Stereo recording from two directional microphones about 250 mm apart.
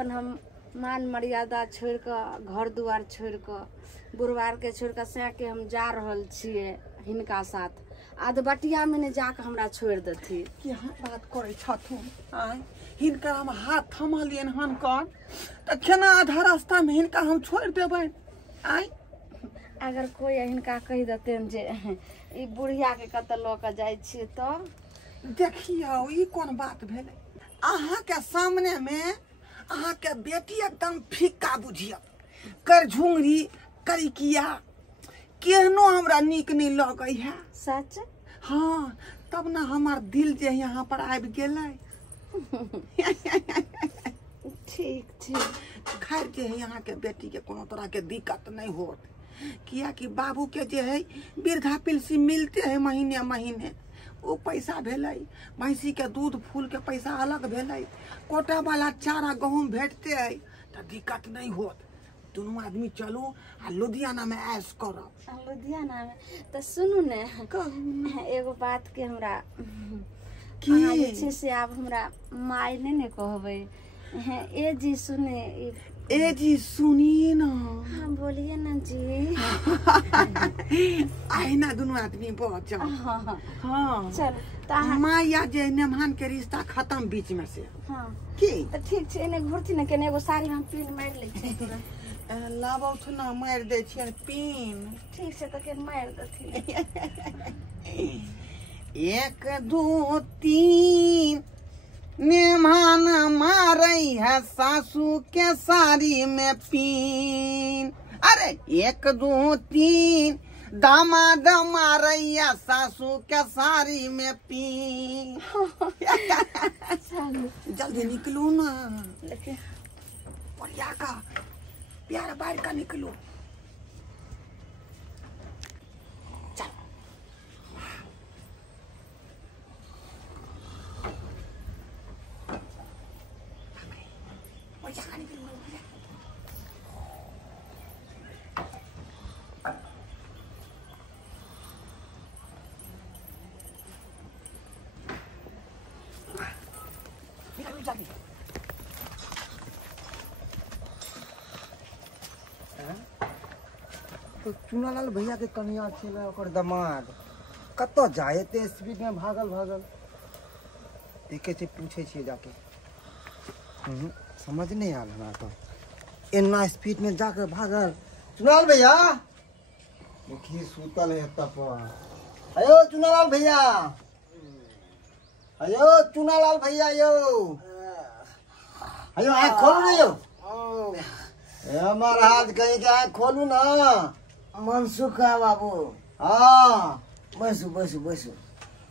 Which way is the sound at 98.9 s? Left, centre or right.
Centre.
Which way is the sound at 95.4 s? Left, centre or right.
Centre.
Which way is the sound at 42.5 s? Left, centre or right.
Centre.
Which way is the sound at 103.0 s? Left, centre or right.
Centre.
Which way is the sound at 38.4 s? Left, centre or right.
Centre.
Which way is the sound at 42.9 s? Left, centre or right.
Centre.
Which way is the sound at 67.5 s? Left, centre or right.
Centre.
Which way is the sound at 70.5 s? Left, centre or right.
Centre.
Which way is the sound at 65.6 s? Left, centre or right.
Centre.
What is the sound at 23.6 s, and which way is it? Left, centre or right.
Speech, centre.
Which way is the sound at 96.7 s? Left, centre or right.
Centre.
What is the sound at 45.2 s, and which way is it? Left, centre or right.
Speech, centre.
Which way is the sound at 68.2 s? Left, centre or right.
Centre.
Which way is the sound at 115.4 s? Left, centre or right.
Centre.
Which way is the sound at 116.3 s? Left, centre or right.
Centre.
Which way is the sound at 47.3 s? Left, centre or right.
Centre.